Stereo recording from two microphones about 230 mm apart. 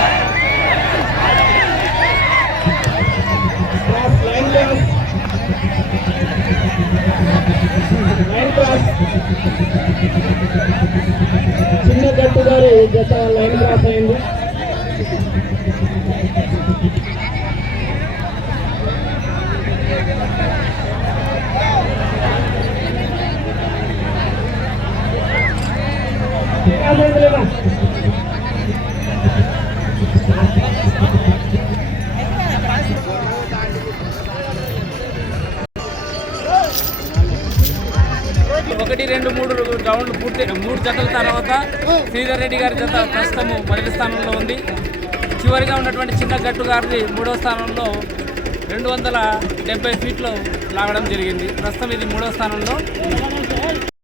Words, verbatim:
చిన్న గట్టు గారి జత లైన్ క్రాస్ అయింది. ఒకటి రెండు మూడు రౌండ్లు పూర్తి మూడు జతల తర్వాత శ్రీధర్ రెడ్డి గారి జత ప్రస్తుతము మొదటి స్థానంలో ఉంది. చివరిగా ఉన్నటువంటి చిన్న గట్టు గారిది మూడో స్థానంలో రెండు వందల డెబ్బై ఫీట్లు లాగడం జరిగింది. ప్రస్తుతం ఇది మూడో స్థానంలో.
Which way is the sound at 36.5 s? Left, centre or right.
Left.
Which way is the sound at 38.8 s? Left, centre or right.
Centre.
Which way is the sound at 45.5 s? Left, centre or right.
Centre.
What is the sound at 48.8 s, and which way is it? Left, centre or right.
Speech, centre.